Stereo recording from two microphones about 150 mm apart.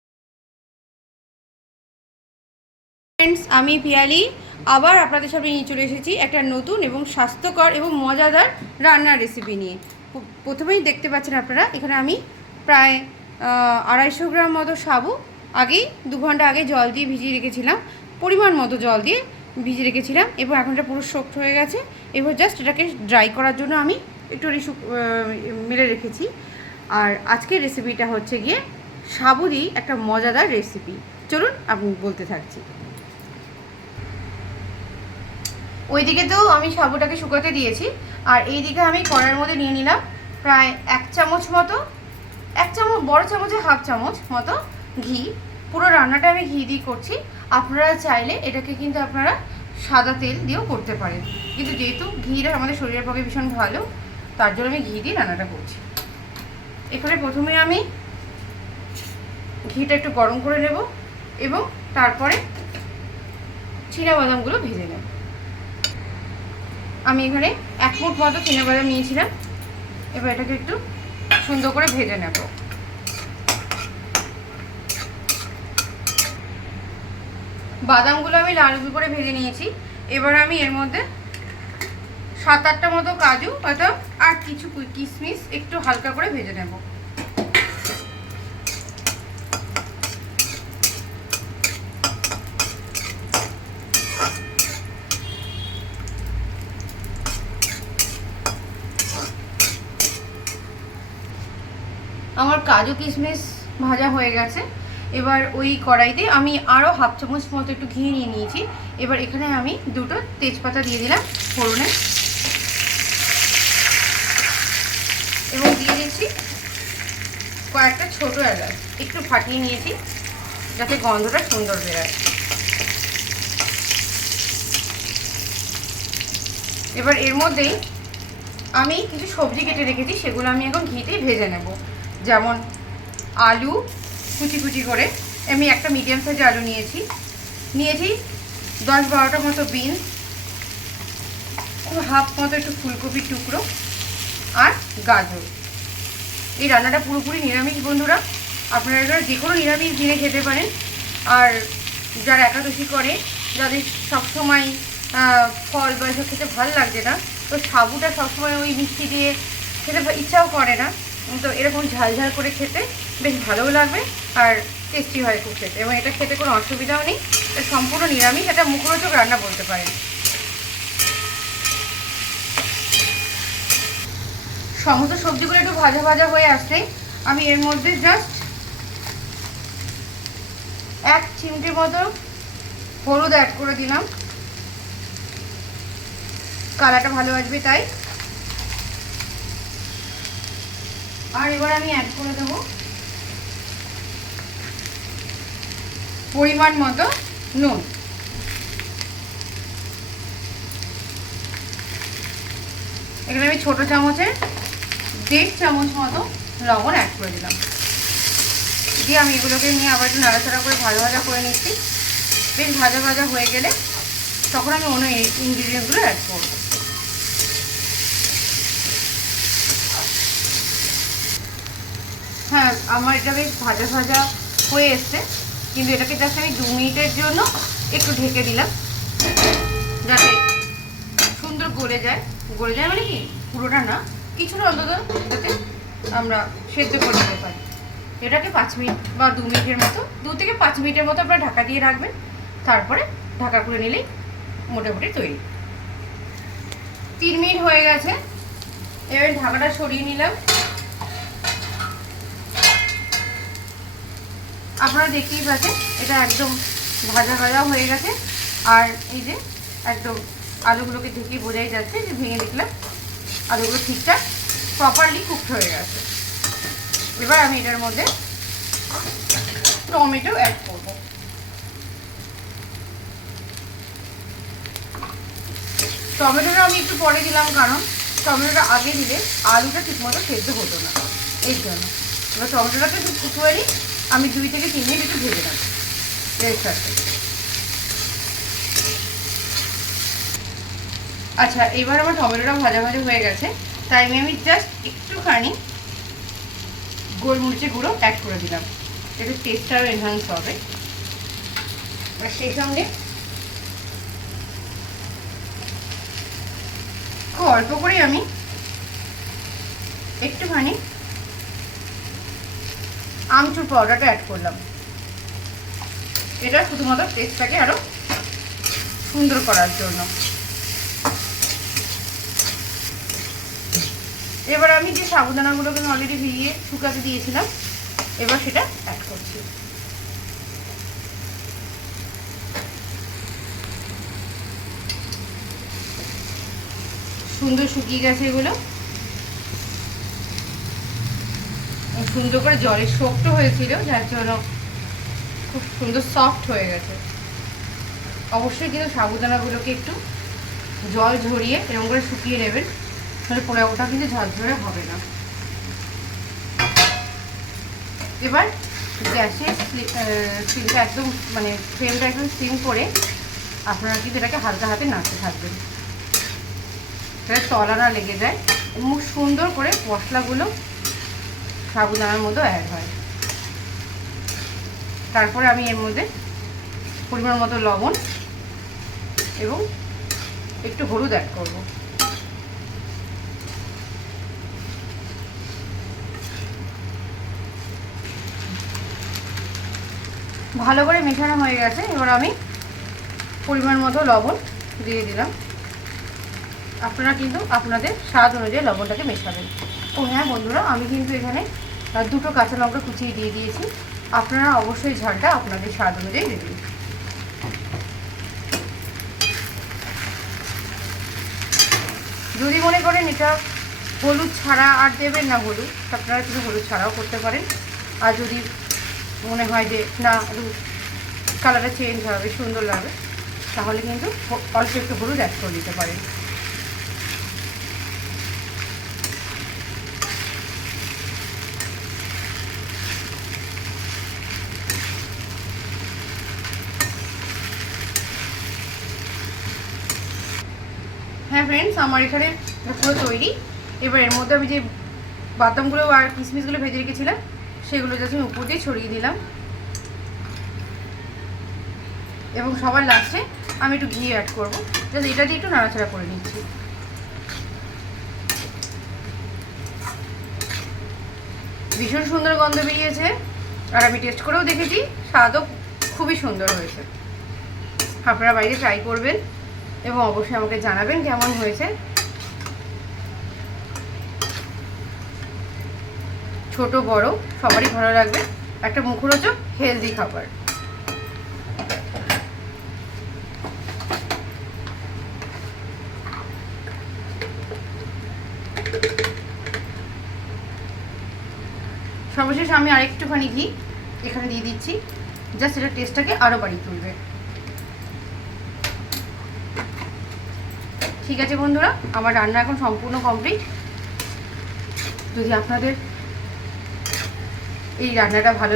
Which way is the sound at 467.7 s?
Centre (ahead or behind).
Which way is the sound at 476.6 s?
5° left (ahead or behind).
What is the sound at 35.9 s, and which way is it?
A woman's voice, 20° left (ahead or behind).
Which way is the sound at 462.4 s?
20° left (ahead or behind).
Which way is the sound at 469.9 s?
10° left (ahead or behind).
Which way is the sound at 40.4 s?
25° left (ahead or behind).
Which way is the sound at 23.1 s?
30° left (ahead or behind).